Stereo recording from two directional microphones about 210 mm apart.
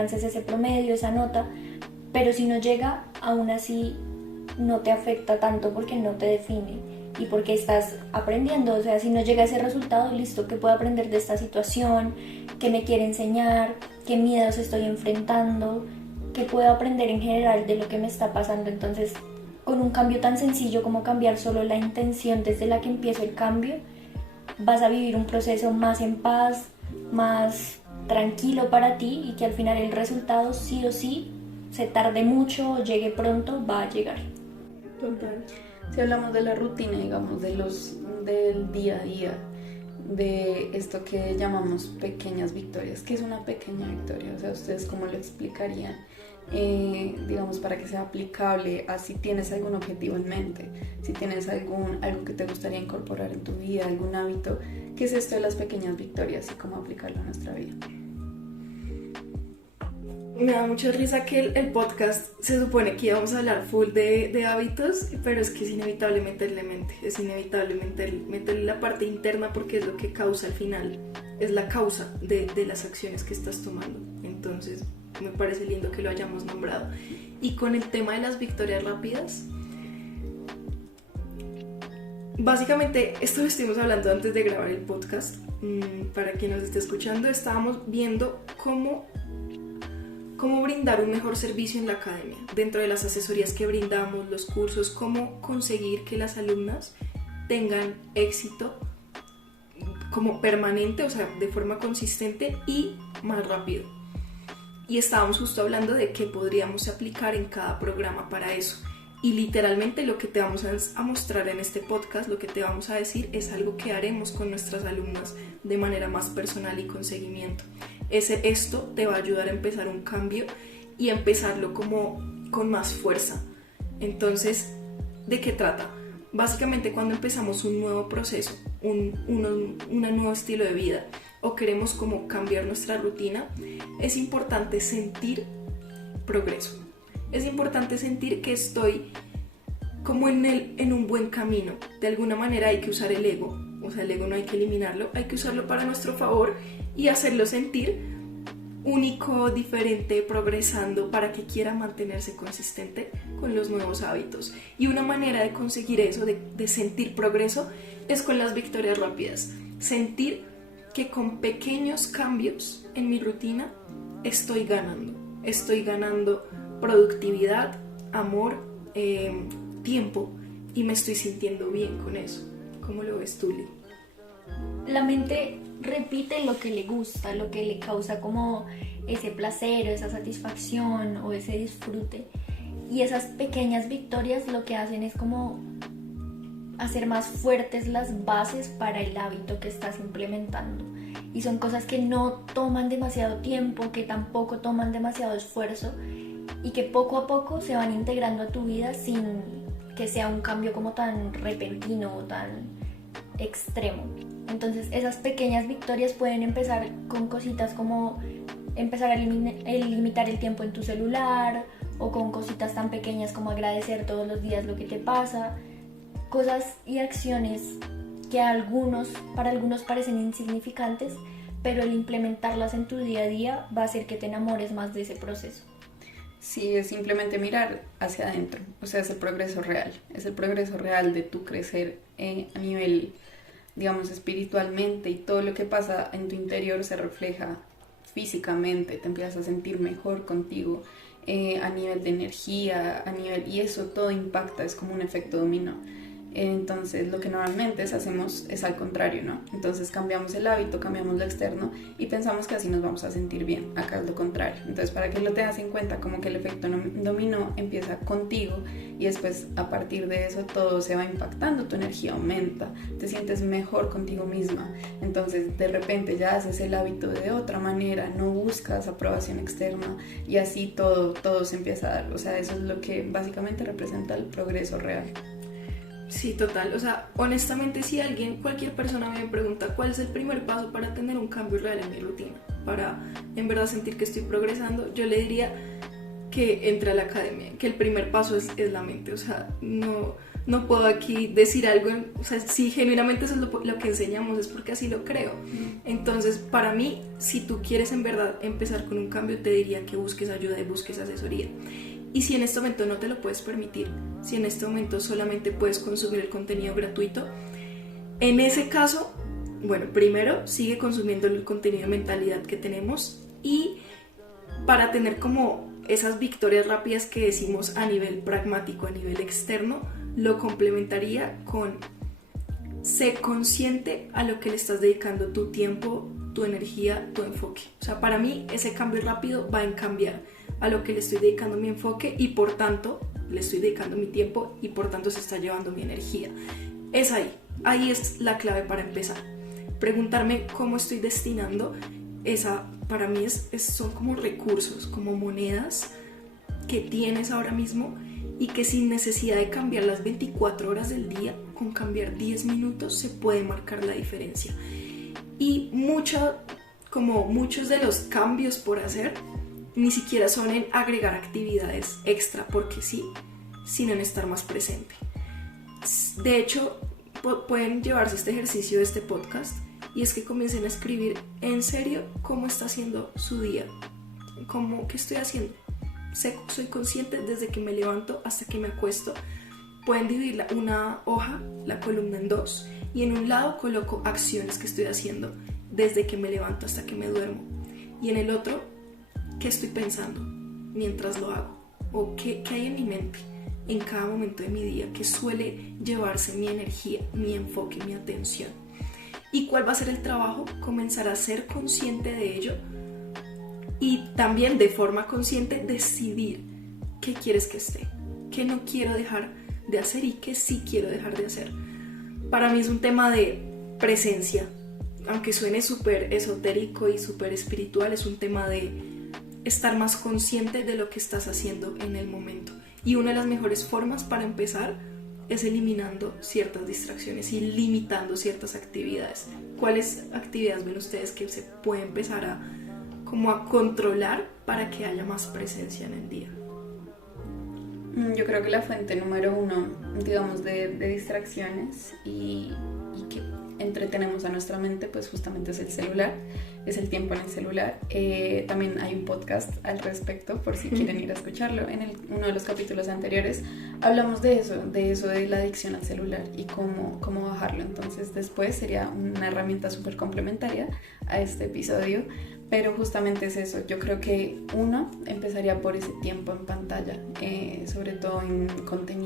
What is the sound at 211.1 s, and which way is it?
A woman's voice, centre (ahead or behind).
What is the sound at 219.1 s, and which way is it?
A woman's voice, centre (ahead or behind).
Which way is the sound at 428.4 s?
45° left (ahead or behind).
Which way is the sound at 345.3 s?
45° left (ahead or behind).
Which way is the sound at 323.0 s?
40° left (ahead or behind).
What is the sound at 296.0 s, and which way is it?
A woman's voice, 40° left (ahead or behind).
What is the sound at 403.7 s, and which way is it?
A woman's voice, 45° left (ahead or behind).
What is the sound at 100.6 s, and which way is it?
Speech, 40° left (ahead or behind).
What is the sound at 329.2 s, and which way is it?
A woman's voice, 40° left (ahead or behind).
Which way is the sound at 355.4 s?
40° left (ahead or behind).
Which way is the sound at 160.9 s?
45° left (ahead or behind).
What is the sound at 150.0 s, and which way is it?
Speech, 40° left (ahead or behind).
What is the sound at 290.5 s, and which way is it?
A woman's voice, 40° left (ahead or behind).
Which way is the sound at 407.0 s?
40° left (ahead or behind).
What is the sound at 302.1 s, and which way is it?
Speech, 45° left (ahead or behind).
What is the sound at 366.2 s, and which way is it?
Speech, 40° left (ahead or behind).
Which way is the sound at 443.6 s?
50° left (ahead or behind).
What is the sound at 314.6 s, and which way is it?
Speech, 40° left (ahead or behind).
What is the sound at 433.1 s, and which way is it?
Speech, 40° left (ahead or behind).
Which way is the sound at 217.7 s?
Centre (ahead or behind).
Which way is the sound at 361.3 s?
45° left (ahead or behind).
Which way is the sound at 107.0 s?
40° left (ahead or behind).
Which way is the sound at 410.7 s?
40° left (ahead or behind).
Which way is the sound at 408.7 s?
40° left (ahead or behind).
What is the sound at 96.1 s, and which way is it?
Speech, 40° left (ahead or behind).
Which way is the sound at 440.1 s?
50° left (ahead or behind).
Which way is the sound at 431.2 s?
45° left (ahead or behind).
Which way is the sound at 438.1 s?
50° left (ahead or behind).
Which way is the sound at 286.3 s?
45° left (ahead or behind).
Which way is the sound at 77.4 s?
45° left (ahead or behind).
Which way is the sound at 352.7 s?
45° left (ahead or behind).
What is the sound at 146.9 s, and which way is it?
A woman's voice, 40° left (ahead or behind).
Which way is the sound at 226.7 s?
50° left (ahead or behind).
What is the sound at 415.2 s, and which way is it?
Speech, 40° left (ahead or behind).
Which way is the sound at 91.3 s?
40° left (ahead or behind).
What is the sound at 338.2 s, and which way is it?
Speech, 40° left (ahead or behind).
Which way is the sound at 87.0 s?
40° left (ahead or behind).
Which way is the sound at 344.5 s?
Centre (ahead or behind).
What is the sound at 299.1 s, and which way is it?
A woman's voice, 40° left (ahead or behind).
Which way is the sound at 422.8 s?
45° left (ahead or behind).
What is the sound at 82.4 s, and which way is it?
Music, 40° left (ahead or behind).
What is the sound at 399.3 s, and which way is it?
A woman's voice, 45° left (ahead or behind).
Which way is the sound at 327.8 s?
45° left (ahead or behind).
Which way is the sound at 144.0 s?
45° left (ahead or behind).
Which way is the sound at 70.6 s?
40° left (ahead or behind).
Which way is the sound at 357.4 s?
45° left (ahead or behind).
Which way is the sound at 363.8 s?
45° left (ahead or behind).